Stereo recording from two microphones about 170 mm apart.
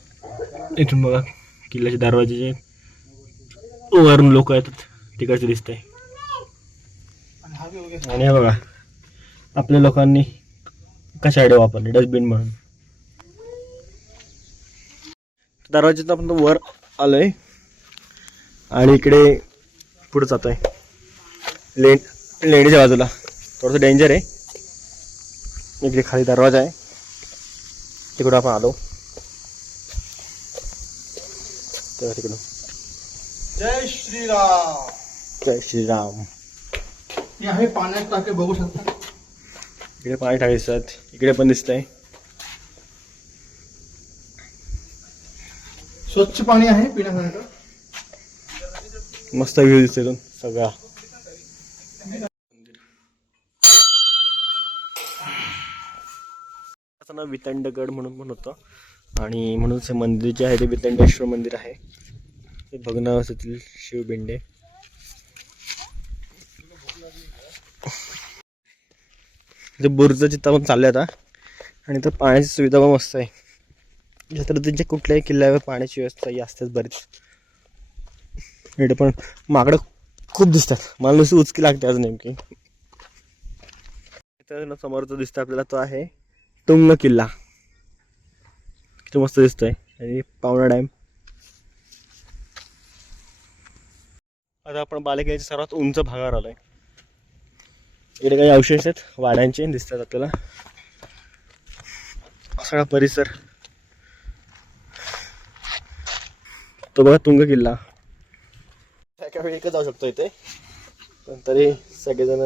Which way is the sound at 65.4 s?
60° right (ahead or behind).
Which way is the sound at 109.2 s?
10° right (ahead or behind).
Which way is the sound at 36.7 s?
10° right (ahead or behind).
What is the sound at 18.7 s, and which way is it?
Speech, 10° right (ahead or behind).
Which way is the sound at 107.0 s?
10° left (ahead or behind).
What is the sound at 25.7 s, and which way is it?
Speech, 10° right (ahead or behind).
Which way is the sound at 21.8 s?
15° right (ahead or behind).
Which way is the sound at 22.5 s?
10° right (ahead or behind).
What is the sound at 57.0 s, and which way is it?
Speech, 15° right (ahead or behind).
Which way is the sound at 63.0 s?
Centre (ahead or behind).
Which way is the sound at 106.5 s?
25° left (ahead or behind).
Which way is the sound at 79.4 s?
20° right (ahead or behind).